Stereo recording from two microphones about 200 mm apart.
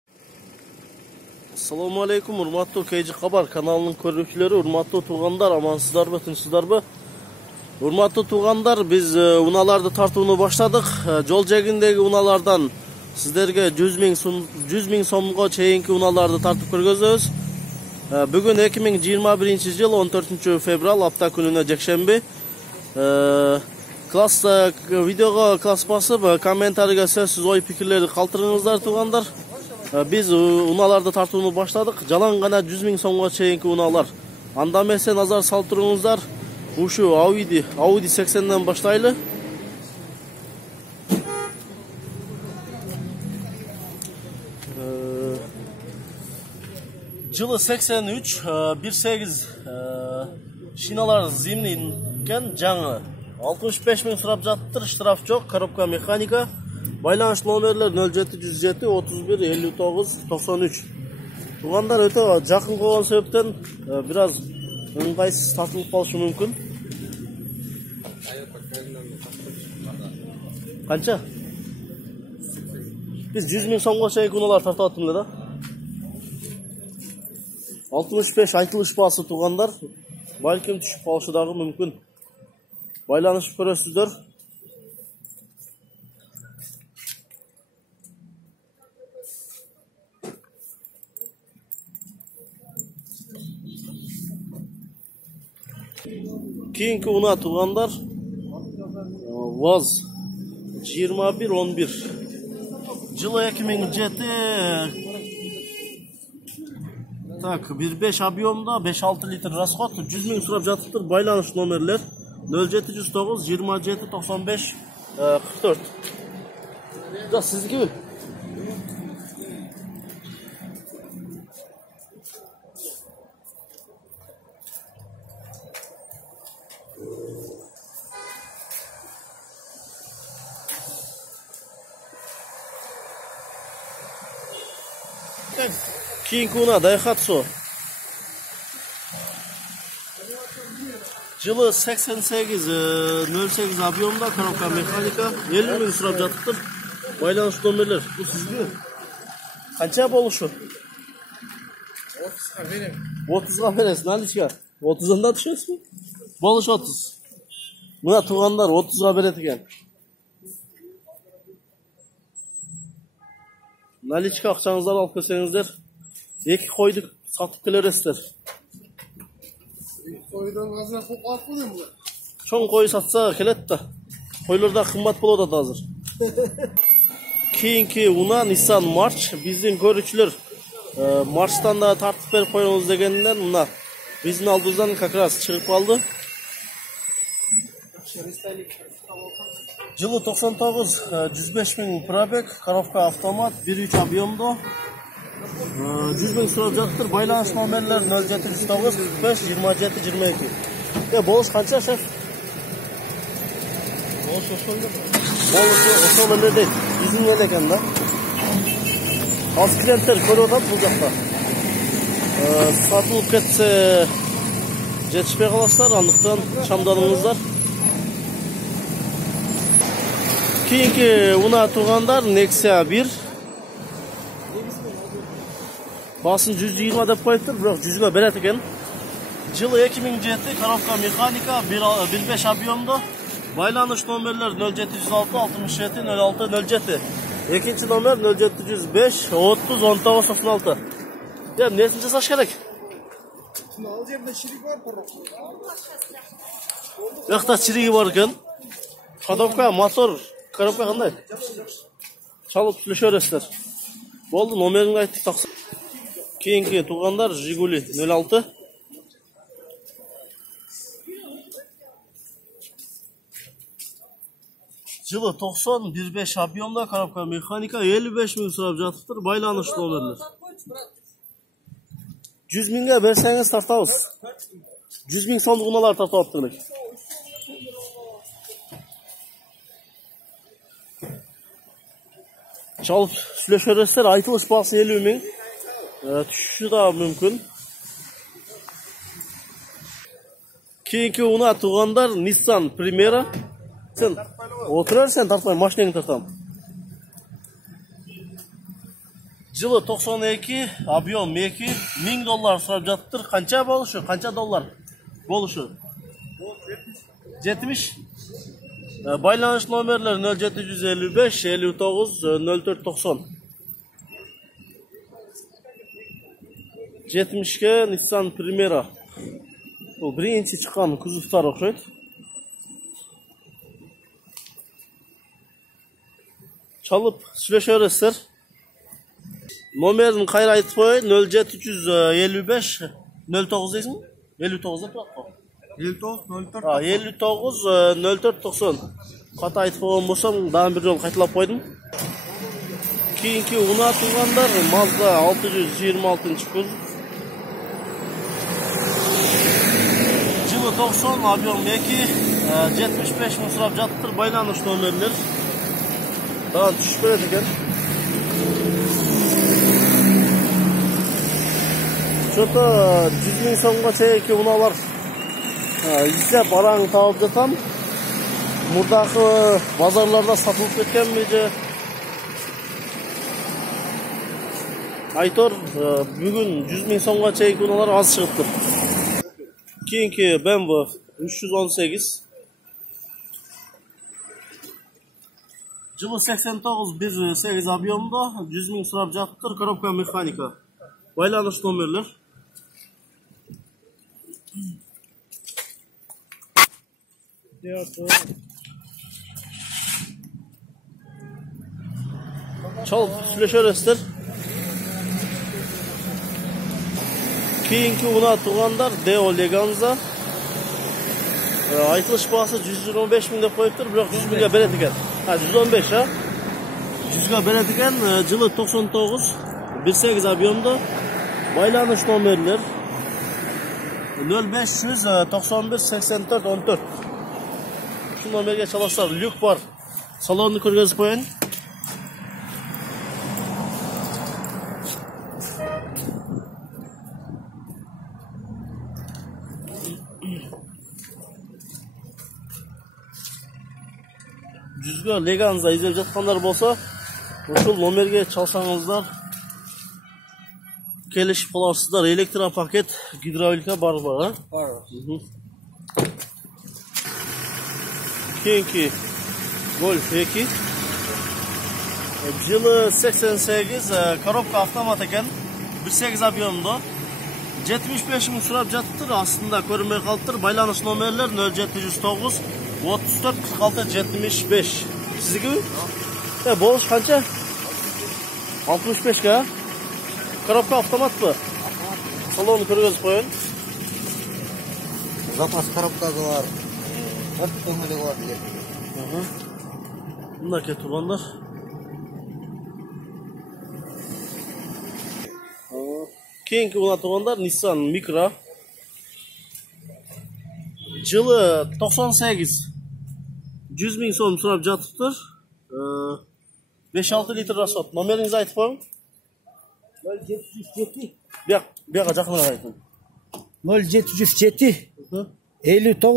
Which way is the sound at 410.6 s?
40° right (ahead or behind).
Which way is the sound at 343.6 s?
30° right (ahead or behind).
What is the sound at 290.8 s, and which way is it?
Speech, centre (ahead or behind).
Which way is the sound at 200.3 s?
50° right (ahead or behind).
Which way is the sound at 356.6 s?
10° left (ahead or behind).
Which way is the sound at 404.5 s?
60° right (ahead or behind).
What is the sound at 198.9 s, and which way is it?
Speech, 55° right (ahead or behind).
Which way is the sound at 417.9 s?
50° right (ahead or behind).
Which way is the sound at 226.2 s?
Centre (ahead or behind).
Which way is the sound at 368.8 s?
15° left (ahead or behind).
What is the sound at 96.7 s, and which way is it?
Speech, centre (ahead or behind).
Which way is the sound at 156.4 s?
30° left (ahead or behind).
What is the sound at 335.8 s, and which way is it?
Speech, 20° left (ahead or behind).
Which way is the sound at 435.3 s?
10° right (ahead or behind).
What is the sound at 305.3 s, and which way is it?
Speech, 10° left (ahead or behind).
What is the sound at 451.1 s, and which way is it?
Speech, 5° left (ahead or behind).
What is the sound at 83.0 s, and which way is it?
Speech, 10° left (ahead or behind).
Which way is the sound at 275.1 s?
20° left (ahead or behind).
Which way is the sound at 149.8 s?
10° left (ahead or behind).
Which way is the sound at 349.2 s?
35° right (ahead or behind).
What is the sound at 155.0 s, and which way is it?
Speech, 35° left (ahead or behind).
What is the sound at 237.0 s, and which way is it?
Speech, 45° right (ahead or behind).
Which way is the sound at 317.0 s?
5° left (ahead or behind).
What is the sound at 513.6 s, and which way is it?
Speech, 45° right (ahead or behind).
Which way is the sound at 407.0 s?
55° right (ahead or behind).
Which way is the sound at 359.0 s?
35° right (ahead or behind).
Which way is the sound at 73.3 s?
15° left (ahead or behind).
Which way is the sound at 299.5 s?
5° left (ahead or behind).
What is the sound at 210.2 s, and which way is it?
Speech, 50° left (ahead or behind).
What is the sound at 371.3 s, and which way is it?
Speech, 5° left (ahead or behind).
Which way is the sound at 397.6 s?
40° left (ahead or behind).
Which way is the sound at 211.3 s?
50° left (ahead or behind).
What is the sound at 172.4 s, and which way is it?
Speech, 5° left (ahead or behind).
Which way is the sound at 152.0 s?
50° left (ahead or behind).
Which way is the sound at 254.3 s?
Centre (ahead or behind).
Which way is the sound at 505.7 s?
5° right (ahead or behind).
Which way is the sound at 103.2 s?
10° right (ahead or behind).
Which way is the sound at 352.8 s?
Centre (ahead or behind).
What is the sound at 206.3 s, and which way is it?
Speech, 10° left (ahead or behind).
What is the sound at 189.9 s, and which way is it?
Speech, 15° left (ahead or behind).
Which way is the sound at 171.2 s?
30° right (ahead or behind).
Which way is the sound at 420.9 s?
55° right (ahead or behind).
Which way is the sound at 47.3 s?
5° left (ahead or behind).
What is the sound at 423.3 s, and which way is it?
Vehicle, 55° right (ahead or behind).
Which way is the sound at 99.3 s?
5° right (ahead or behind).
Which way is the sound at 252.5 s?
5° left (ahead or behind).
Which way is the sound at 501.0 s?
Centre (ahead or behind).